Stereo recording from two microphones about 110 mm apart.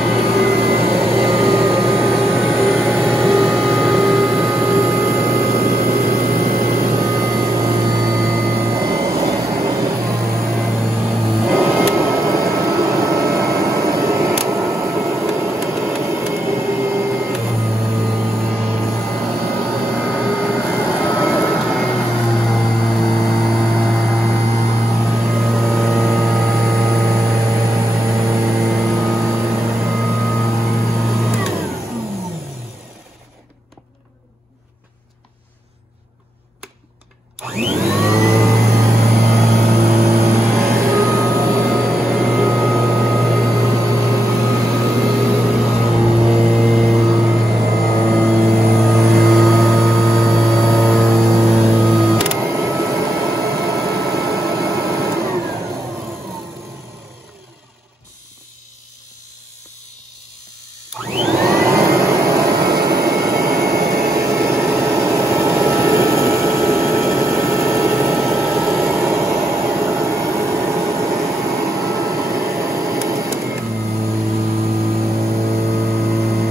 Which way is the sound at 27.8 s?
25° right (ahead or behind).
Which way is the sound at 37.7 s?
Centre (ahead or behind).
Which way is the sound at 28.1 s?
25° right (ahead or behind).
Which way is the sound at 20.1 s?
Centre (ahead or behind).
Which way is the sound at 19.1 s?
5° left (ahead or behind).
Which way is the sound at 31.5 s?
25° right (ahead or behind).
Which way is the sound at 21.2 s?
Centre (ahead or behind).